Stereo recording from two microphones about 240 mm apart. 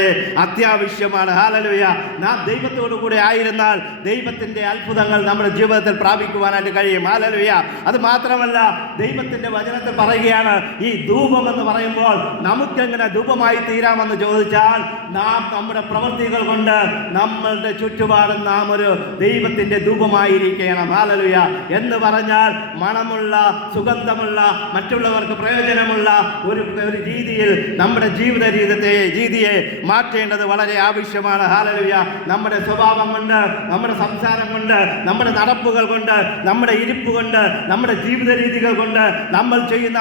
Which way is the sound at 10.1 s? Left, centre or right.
Left.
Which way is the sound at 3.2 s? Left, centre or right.
Left.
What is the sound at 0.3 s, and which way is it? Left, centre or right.
A man's voice, left.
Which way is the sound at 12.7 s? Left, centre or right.
Left.